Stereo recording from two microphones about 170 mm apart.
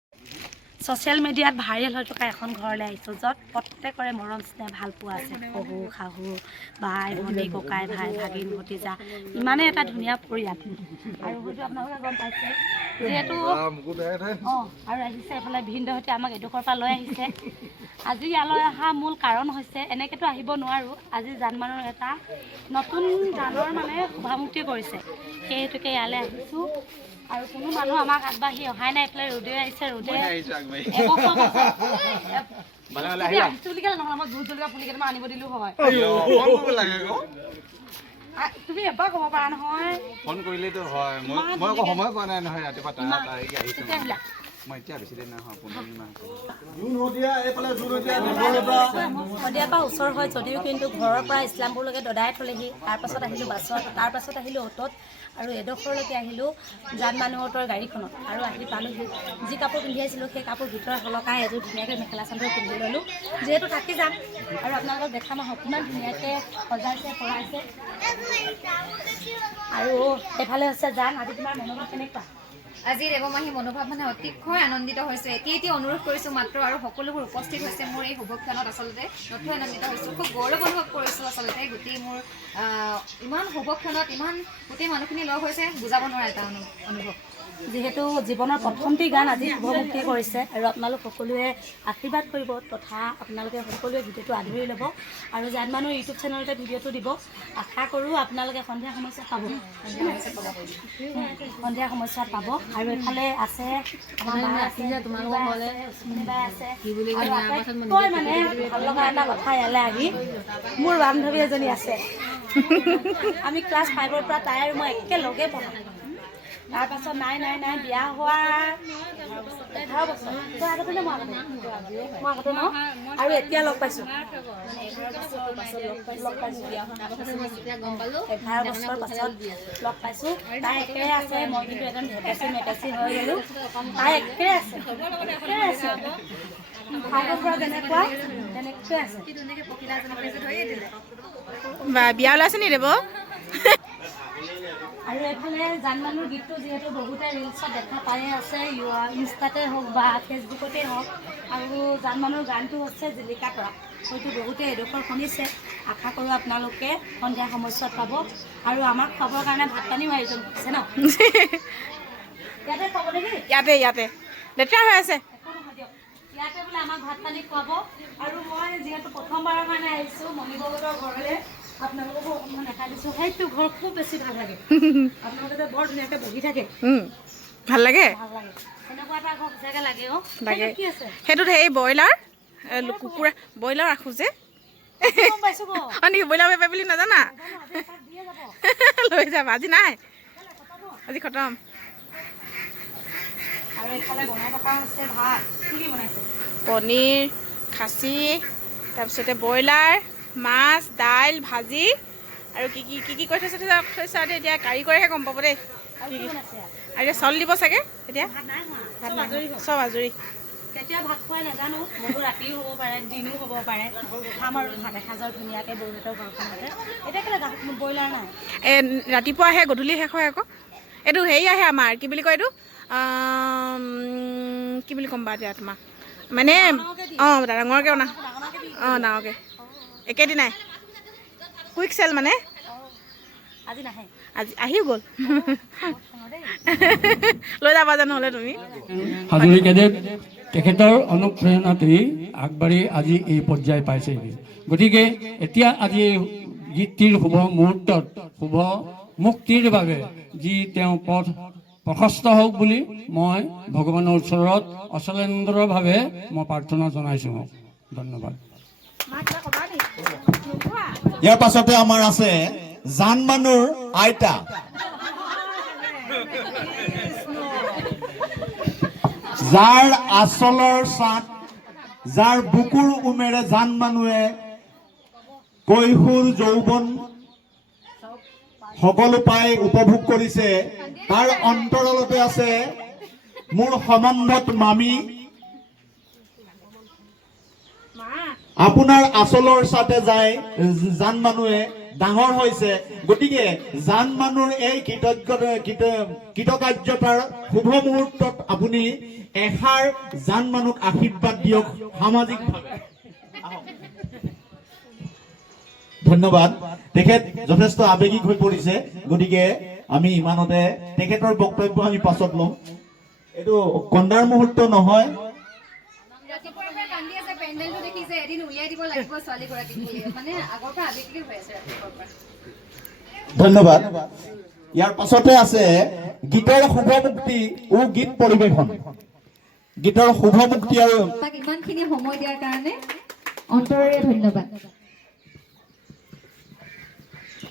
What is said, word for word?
Social মিডিয়াত viral হৈ থকা এখন ঘৰলৈ আহিছোঁ য'ত প্ৰত্যেকৰে মৰম স্নেহ ভাল পোৱা আছে। শহু শাহু ভাই ভনী ককাই ভাই ভাগিন ভতিজা ইমানেই এটা ধুনীয়া পৰিয়াল। আৰু হয়তো আপোনালোকে গম পাইছে যিহেতু অঁ আৰু আহিছে এইফালে ভিনদেউহঁতে আমাক এডোখৰৰ পৰা লৈ আহিছে। আজি ইয়ালৈ অহা মূল কাৰণ হৈছে এনেকৈতো আহিব নোৱাৰোঁ, আজি জানমানৰ এটা নতুন গানৰ মানে শুভামুক্তি কৰিছে, সেই হেতুকে ইয়ালৈ আহিছোঁ। আৰু কোনো মানুহ আমাক আগবাঢ়ি অহাই নাই, এইফালে ৰ'দে আহিছে ৰ'দে আনিব দিলোঁ হয়। তুমি এবাৰ ক'ব পাৰা নহয়, ফোন কৰিলেতো হয়। মই আকৌ সময় পোৱা নাই নহয়, ৰাতিপুৱা আহিলা মই এতিয়া বেছি দিন নহয় শদিয়াৰ পৰা ওচৰ হয় যদিও কিন্তু ঘৰৰ পৰা ইছলামপুৰলৈকে দদাই থ'লেহি। তাৰপাছত আহিলোঁ বাছত, তাৰপাছত আহিলোঁ অ'টত আৰু এডোখৰলৈকে আহিলোঁ জান মানুহহঁতৰ গাড়ীখনত। আৰু আহি পালোঁ যি কাপোৰ পিন্ধি আহিছিলোঁ সেই কাপোৰ ভিতৰত সলকাই এযোৰ ধুনীয়াকৈ মেখেলা চাদৰ পিন্ধি ল'লোঁ, যিহেতু থাকি যাম। আৰু আপোনালোকক দেখাম আহক কিমান ধুনীয়াকৈ সজাইছে পঢ়াইছে। আৰু এইফালে হৈছে জান। আজি তোমাৰ মনোভাৱ কেনেকুৱা? আজি দেৱমাহী মনোভাৱ মানে অতিশয় আনন্দিত হৈছে। এটি এটি অনুৰোধ কৰিছোঁ মাত্ৰ আৰু সকলোবোৰ উপস্থিত হৈছে মোৰ এই শুভক্ষণত। আচলতে নথৈ আনন্দিত হৈছোঁ, খুব গৌৰৱ অনুভৱ কৰিছোঁ। আচলতে গোটেই মোৰ ইমান শুভক্ষণত ইমান গোটেই মানুহখিনি লগ হৈছে, বুজাব নোৱাৰা এটা অনুভৱ। যিহেতু জীৱনৰ প্ৰথমটি গান আজি শুভমুক্তি কৰিছে আৰু আপোনালোক সকলোৱে আশীৰ্বাদ কৰিব তথা আপোনালোকে সকলোৱে ভিডিঅ'টো আদৰি ল'ব আৰু জান মানুহৰ ইউটিউব চেনেলতে ভিডিঅ'টো দিব। আশা কৰোঁ আপোনালোকে সন্ধিয়া সময়ছোৱাত পাব, সন্ধিয়া সময়ছোৱাত পাব। আৰু এইফালে আছে তোমালোকৰ ঘৰলৈ আছে মানে ভাল লগা এটা কথা, ইয়ালৈ আহি মোৰ বান্ধৱী এজনী আছে। আমি ক্লাছ ফাইভৰ পৰা তাই আৰু মই একেলগে পঢ়া। তাৰপাছত নাই নাই নাই বিয়া হোৱা এঘাৰ বছৰ তই আগতে নে মই আগতে মই আগতে ন আৰু এতিয়া লগ পাইছোঁ লগ পাইছোঁ এঘাৰ বছৰ পাছত লগ পাইছোঁ। তাই একে আছে, মই কিন্তু একদম ভেকেচি মেকেচি হৈ গ'লোঁ। তাই একে আছে একে আছে ফাইভৰ পৰা যেনেকুৱা তেনেকৈ আছে। বিয়া ওলাইছে নি দেৱ? আৰু এইফালে জান মানুহৰ গীতটো যিহেতু বহুতে ৰিলছত দেখা পায়ে আছে, ইনষ্টাতে হওক বা ফেচবুকতে হওক। আৰু জান মানুহৰ গানটো হৈছে জিলিকা তৰা, হয়তো বহুতে এডোখৰ শুনিছে। আশা কৰোঁ আপোনালোকে সন্ধিয়া সময়ছোৱাত পাব। আৰু আমাক খাবৰ কাৰণে ভাত পানীও আয়োজন কৰিছে ন, ইয়াতে পাব নেকি? ইয়াতে ইয়াতে লেতেৰা হৈ আছে, ইয়াতে বোলে আমাক ভাত পানী খুৱাব। আৰু মই যিহেতু প্ৰথমবাৰৰ কাৰণে আহিছোঁ মণিবগতৰ ঘৰলৈ, আপোনালোককো অকণমান দেখা দিছোঁ। সেইটো ঘৰ খুব বেছি ভাল লাগে, আপোনালোকে যে বৰ ধুনীয়াকৈ বহি থাকে, ভাল লাগে ভাল লাগে। লাগে সেইটোত সেই ব্ৰইলাৰ কুকুৰা ব্ৰইলাৰ ৰাখো যে ব্ৰইলাৰ বেপাৰ বুলি নাজানা লৈ যাবা আজি নাই আজি খতম পনীৰ খাচী তাৰপিছতে ব্ৰইলাৰ মাছ দাইল ভাজি আৰু কি কি কি কি কৰি থৈছে থৈছে আৰু এতিয়া কাৰিকৰেহে গম পাব দেই কি কি আৰু এতিয়া চাউল দিব চাগে এতিয়া চব আজৰি কেতিয়া ভাত খুৱাই নাজানো মোৰো ৰাতিও হ'ব পাৰে দিনো হ'ব পাৰে খাম আৰু ভাত এসাঁজৰ ধুনীয়াকৈ বৌহঁতৰ ঘৰখনতে এতিয়া কেলে ব্ৰইলাৰ নাই এই ৰাতিপুৱা আহে গধূলি শেষ হয় আকৌ এইটো হেৰি আহে আমাৰ কি বুলি কয় এইটো কি বুলি ক'ম বা এতিয়া তোমাক মানে অঁ ডাঙৰকৈ অনা অঁ ডাঙৰকৈ একেদিনাই কুইক চেল মানে আজি নাহে আজি আহি গ'ল লৈ যাবা জানো হ'লে তুমি হাজৰিকাদেৱ তেখেতৰ অনুপ্ৰেৰণাতেই আগবাঢ়ি আজি এই পৰ্যায় পাইছেহি গতিকে এতিয়া আজি গীতটিৰ শুভ মুহূৰ্তত শুভ মুক্তিৰ বাবে যি তেওঁ পথ প্ৰশস্ত হওক বুলি মই ভগৱানৰ ওচৰত অচলেন্দ্ৰভাৱে মই প্ৰাৰ্থনা জনাইছোঁ ধন্যবাদ ইয়াৰ পাছতে আমাৰ আছে জান মানুৰ আইতা যাৰ আচলৰ চাট যাৰ বুকুৰ উমেৰে জান মানুহে কৈশোৰ যৌৱন সকলো পাই উপভোগ কৰিছে তাৰ অন্তৰালতে আছে মোৰ সম্বন্ধত মামী আপোনাৰ আচলৰ চাটে যায় জান মানুহে ডাঙৰ হৈছে গতিকে জান মানুহৰ এই কৃতকাৰ্যতাৰ শুভ মুহূৰ্তত আপুনি এষাৰ জান মানুহক আশীৰ্বাদ দিয়ক সামাজিকভাৱে ধন্যবাদ তেখেত যথেষ্ট আবেগিক হৈ পৰিছে গতিকে আমি ইমানতে তেখেতৰ বক্তব্য আমি পাছত লম এইটো কন্দাৰ মুহূৰ্ত নহয় ধন্যবাদ ইয়াৰ পাছতে আছে গীতৰ শুভ মুক্তি ও গীত পৰিবেশন গীতৰ শুভ মুক্তি আৰু ইমানখিনি সময় দিয়াৰ কাৰণে অন্তৰেৰে ধন্যবাদ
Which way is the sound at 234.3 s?
15° left (ahead or behind).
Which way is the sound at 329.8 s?
30° left (ahead or behind).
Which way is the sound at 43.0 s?
20° right (ahead or behind).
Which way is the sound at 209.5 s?
20° left (ahead or behind).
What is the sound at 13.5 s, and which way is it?
A woman's voice, 20° right (ahead or behind).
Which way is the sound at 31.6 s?
60° right (ahead or behind).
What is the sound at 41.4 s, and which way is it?
Speech, 30° right (ahead or behind).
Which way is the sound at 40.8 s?
Centre (ahead or behind).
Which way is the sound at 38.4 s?
15° right (ahead or behind).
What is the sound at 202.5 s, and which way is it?
A woman's voice, 5° left (ahead or behind).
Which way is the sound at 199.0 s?
15° left (ahead or behind).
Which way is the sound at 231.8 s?
15° left (ahead or behind).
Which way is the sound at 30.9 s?
40° right (ahead or behind).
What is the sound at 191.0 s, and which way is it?
Speech, 5° left (ahead or behind).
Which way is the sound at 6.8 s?
Centre (ahead or behind).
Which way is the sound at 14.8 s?
5° right (ahead or behind).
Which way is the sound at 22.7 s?
10° right (ahead or behind).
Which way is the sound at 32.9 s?
5° right (ahead or behind).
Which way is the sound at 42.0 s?
15° right (ahead or behind).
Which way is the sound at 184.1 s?
15° left (ahead or behind).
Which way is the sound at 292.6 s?
10° right (ahead or behind).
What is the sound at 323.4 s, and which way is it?
A man's voice, 20° right (ahead or behind).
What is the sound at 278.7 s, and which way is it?
A man's voice, 20° left (ahead or behind).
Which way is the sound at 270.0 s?
10° left (ahead or behind).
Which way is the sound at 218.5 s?
10° right (ahead or behind).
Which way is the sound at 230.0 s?
10° left (ahead or behind).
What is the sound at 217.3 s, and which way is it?
Speech, 30° left (ahead or behind).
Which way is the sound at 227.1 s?
5° right (ahead or behind).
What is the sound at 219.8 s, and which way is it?
Speech, 5° left (ahead or behind).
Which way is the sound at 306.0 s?
10° right (ahead or behind).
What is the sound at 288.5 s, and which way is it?
A man's voice, centre (ahead or behind).